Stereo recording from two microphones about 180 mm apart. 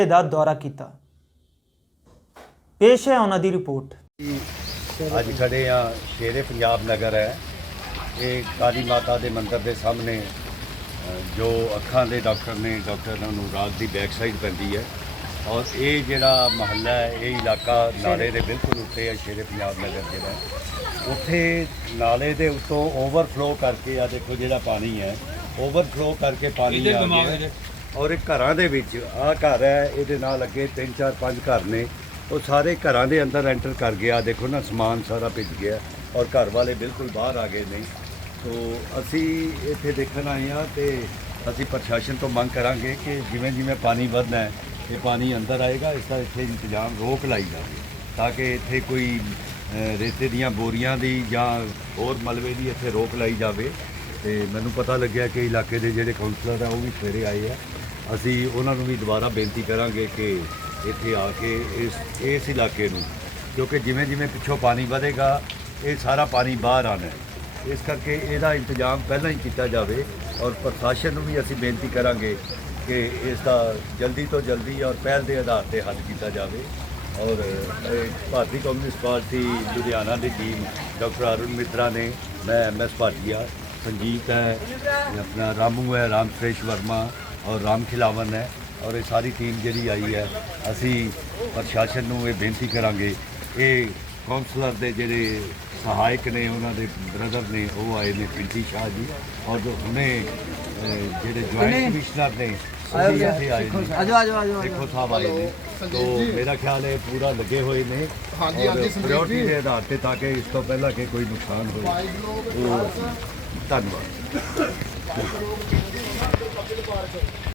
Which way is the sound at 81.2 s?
10° right (ahead or behind).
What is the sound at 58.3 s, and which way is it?
Speech, 20° right (ahead or behind).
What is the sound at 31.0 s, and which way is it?
Speech, 10° left (ahead or behind).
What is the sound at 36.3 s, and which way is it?
Speech, 15° left (ahead or behind).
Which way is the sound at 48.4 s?
10° right (ahead or behind).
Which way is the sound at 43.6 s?
25° right (ahead or behind).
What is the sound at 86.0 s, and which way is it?
Speech, 5° right (ahead or behind).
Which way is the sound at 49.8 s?
5° left (ahead or behind).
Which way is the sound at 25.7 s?
35° right (ahead or behind).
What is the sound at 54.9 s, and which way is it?
Speech, centre (ahead or behind).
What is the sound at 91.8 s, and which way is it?
Speech, 10° right (ahead or behind).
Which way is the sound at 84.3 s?
25° right (ahead or behind).